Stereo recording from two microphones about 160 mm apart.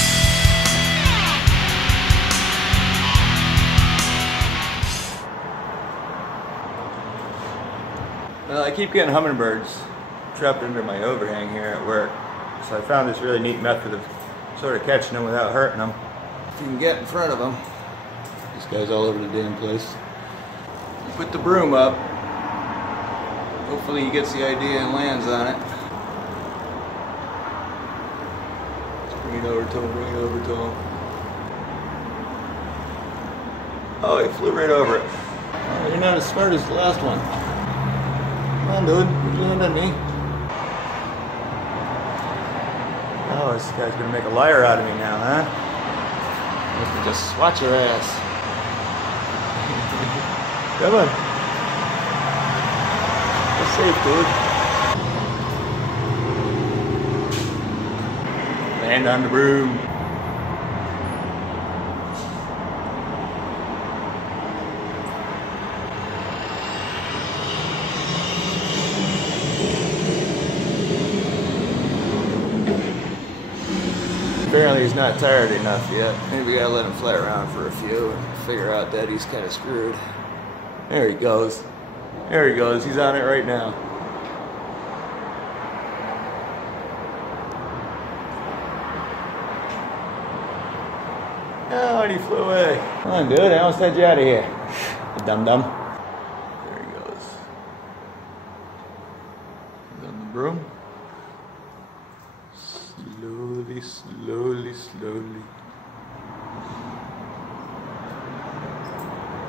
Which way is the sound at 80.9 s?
25° right (ahead or behind).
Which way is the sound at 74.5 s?
20° right (ahead or behind).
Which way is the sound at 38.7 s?
25° right (ahead or behind).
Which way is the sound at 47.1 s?
25° right (ahead or behind).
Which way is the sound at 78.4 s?
25° right (ahead or behind).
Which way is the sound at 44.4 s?
15° right (ahead or behind).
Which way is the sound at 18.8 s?
30° right (ahead or behind).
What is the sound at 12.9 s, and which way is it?
Speech, 15° right (ahead or behind).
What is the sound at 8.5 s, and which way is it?
Speech, 10° right (ahead or behind).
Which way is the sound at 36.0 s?
40° right (ahead or behind).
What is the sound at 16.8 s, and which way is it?
Speech, 25° right (ahead or behind).